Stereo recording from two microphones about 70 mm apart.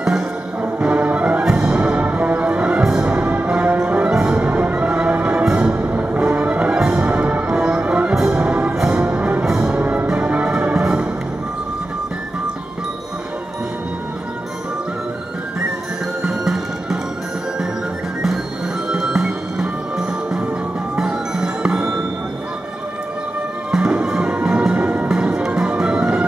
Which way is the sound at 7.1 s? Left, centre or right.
Right.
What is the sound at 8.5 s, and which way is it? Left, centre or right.
Music, right.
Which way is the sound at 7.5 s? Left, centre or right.
Centre.